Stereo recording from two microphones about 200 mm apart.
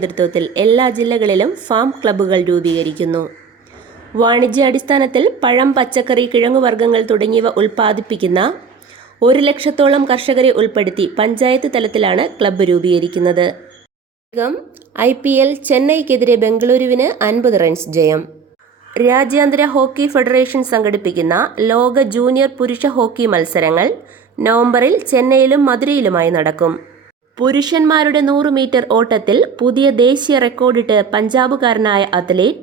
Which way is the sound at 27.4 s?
20° right (ahead or behind).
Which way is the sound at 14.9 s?
10° right (ahead or behind).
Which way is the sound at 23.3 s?
20° right (ahead or behind).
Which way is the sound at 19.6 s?
10° right (ahead or behind).